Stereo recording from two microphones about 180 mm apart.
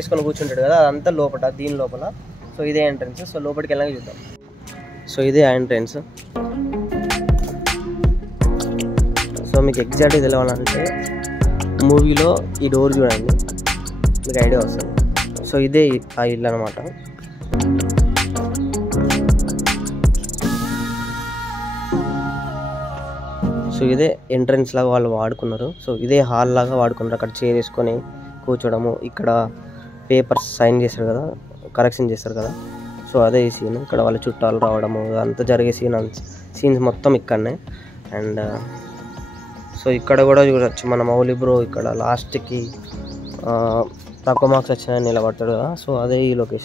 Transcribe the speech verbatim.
తీసుకొని కూర్చుంటాడు కదా, అదంతా లోపల దీని లోపల. సో ఇదే ఎంట్రన్స్. సో లోపలికి వెళ్ళాక చూద్దాం. సో ఇదే ఎంట్రన్స్. సో మీకు ఎగ్జాక్ట్గా తెలవాలంటే మూవీలో ఈ డోర్ చూడండి, మీకు ఐడియా వస్తుంది. సో ఇదే ఆ ఇల్లు అనమాట. సో ఇదే ఎంట్రన్స్ లాగా వాళ్ళు వాడుకున్నారు. సో ఇదే హాల్ లాగా వాడుకున్నారు. అక్కడ చైర్ వేసుకొని కూర్చోవడము, ఇక్కడ పేపర్స్ సైన్ చేస్తారు కదా, కరెక్షన్ చేస్తారు కదా. సో అదే ఈ సీన్. ఇక్కడ వాళ్ళ చుట్టాలు రావడము అంతా జరిగే సీన్ సీన్స్ మొత్తం ఇక్కడనే. అండ్ సో ఇక్కడ కూడా చూడవచ్చు మన మౌలి బ్రో ఇక్కడ లాస్ట్కి తక్కువ మార్క్స్ వచ్చినాయని నిలబడతాడు కదా. సో అదే ఈ లొకేషన్.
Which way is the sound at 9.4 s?
10° left (ahead or behind).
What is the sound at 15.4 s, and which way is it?
Speech, 15° left (ahead or behind).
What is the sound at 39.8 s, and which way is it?
Speech, 5° right (ahead or behind).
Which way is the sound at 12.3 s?
20° left (ahead or behind).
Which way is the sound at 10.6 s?
Centre (ahead or behind).